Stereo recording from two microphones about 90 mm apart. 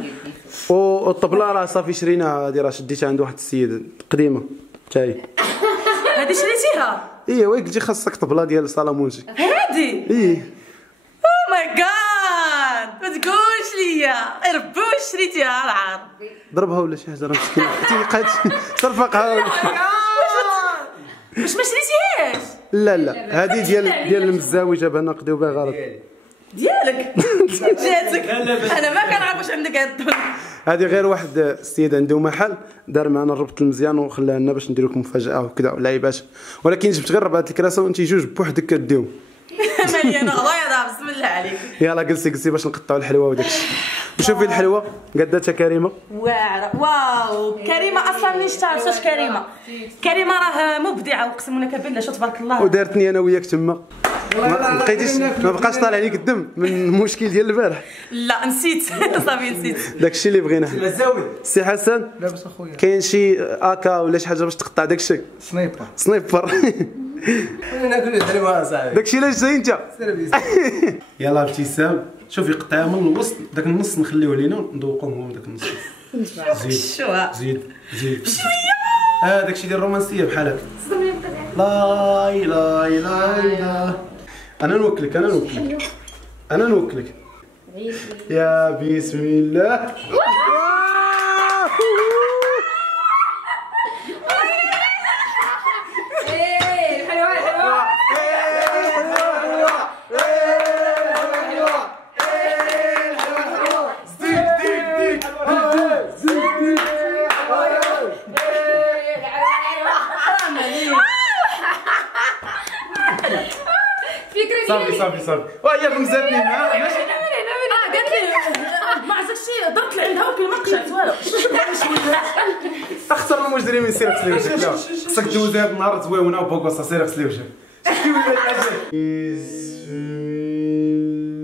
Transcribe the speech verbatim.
والطبله راه صافي شريناها هذه، راه شديتها عند واحد السيد قديمه حتى هي. هذه شريتيها؟ ايه وي قلتي خاصك طبله ديال صالامونجي. هادي؟ ايه. او ماي جاد ما تقولش ليا ربي واش شريتيها العار. ضربها ولا شي حاجه راه مسكينه تيقات صرفقها. واش ما شريتيهاش؟ لا لا هذه ديال ديال المزاوي جابها نقديو بها غلط. ديالك جاتك انا ما كنعرف واش عندك هاد الطول. هذه غير واحد السيد عنده محل دار معنا الربط المزيان وخلاها لنا باش ندير لكم مفاجاه وكذا لعيبات، ولكن جبت غير ربعه الكراسه وانت جوج بوحدك كديهم. مليانه غلايضه بسم الله عليك. يلاه جلسي جلسي باش نقطعوا الحلوه وداكشي. وشوفي الحلوه قداتها كريمه واعره. واو كريمه اصلا منين شفتها عرفتش كريمه كريمه راه مبدعه اقسم لك بالله شو تبارك الله. ودارتني انا وياك تما ما بقيتيش ما بقاش طالع عليك الدم من المشكل ديال البارح. لا نسيت صافي نسيت داكشي اللي بغينا. سي حسن لاباس اخويا كاين شي اكا ولا شي حاجه باش تقطع داكشي؟ سنايبر سنايبر ناكل الحلوه صاحبي داكشي علاش جاي انت. يلاه ابتسام شوفي قطعها من الوسط داك النص نخليوه لينا نذوقوه هو داك النص. زيد زيد زيد بشويه. اه داكشي ديال الرومانسيه بحال هكا. لا لا لا لا انا نوكلك انا نوكلك انا نوكلك يا بسم الله. صافي صافي صافي وهي غمزاتني معاها. اه قالت لي ما عرفتش درت لعندها ولكن ما قشعت والو. اخسر من المجرمين سير غسلي وجهك. لا خصك دوز هاد النهار زويونه وبوكوصه سير غسلي وجهك.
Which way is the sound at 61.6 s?
15° left (ahead or behind).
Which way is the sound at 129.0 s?
5° left (ahead or behind).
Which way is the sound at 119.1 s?
45° left (ahead or behind).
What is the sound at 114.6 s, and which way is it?
A man's voice, 15° left (ahead or behind).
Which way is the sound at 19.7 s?
Centre (ahead or behind).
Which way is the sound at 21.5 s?
Centre (ahead or behind).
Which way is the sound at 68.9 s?
10° left (ahead or behind).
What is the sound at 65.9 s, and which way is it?
A man's voice, centre (ahead or behind).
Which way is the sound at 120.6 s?
30° left (ahead or behind).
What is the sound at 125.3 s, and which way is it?
A man's voice, 10° left (ahead or behind).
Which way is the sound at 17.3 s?
50° right (ahead or behind).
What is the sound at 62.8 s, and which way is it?
A man's voice, centre (ahead or behind).